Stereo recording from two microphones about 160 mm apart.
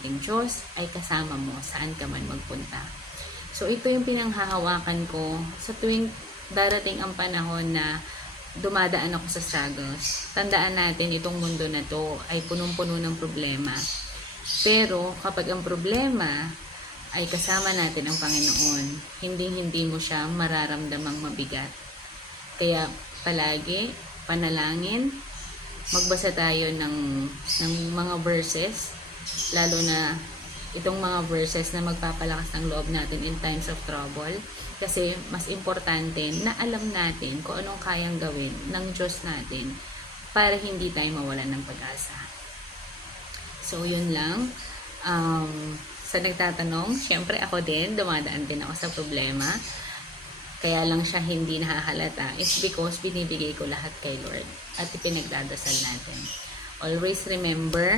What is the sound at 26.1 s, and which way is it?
A woman's voice, 25° right (ahead or behind).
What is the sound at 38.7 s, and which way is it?
A woman's voice, 25° right (ahead or behind).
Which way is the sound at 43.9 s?
25° right (ahead or behind).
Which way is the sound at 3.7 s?
25° right (ahead or behind).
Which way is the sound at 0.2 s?
20° right (ahead or behind).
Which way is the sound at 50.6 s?
25° right (ahead or behind).